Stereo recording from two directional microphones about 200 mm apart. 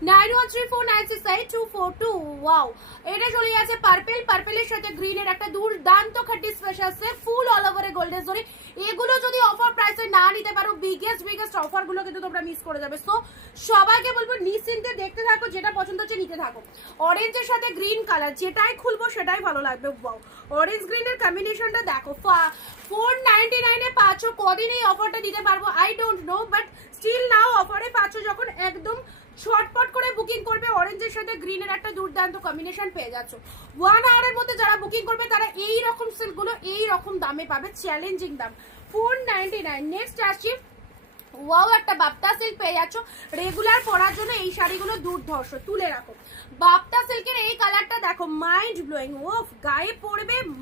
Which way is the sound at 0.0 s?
20° left (ahead or behind).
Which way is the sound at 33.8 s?
15° left (ahead or behind).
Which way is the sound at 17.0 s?
20° left (ahead or behind).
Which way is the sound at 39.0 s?
10° left (ahead or behind).